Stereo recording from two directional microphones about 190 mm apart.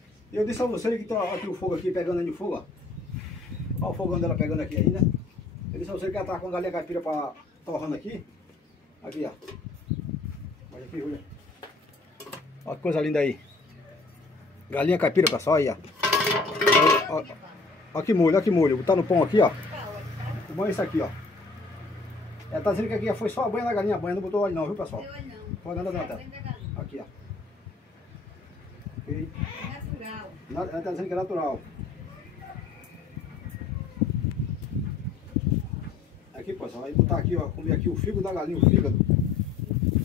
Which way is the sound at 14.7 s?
10° left (ahead or behind).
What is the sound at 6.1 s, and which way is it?
Speech, 10° left (ahead or behind).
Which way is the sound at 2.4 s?
10° left (ahead or behind).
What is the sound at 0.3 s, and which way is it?
Speech, 15° left (ahead or behind).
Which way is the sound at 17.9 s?
15° left (ahead or behind).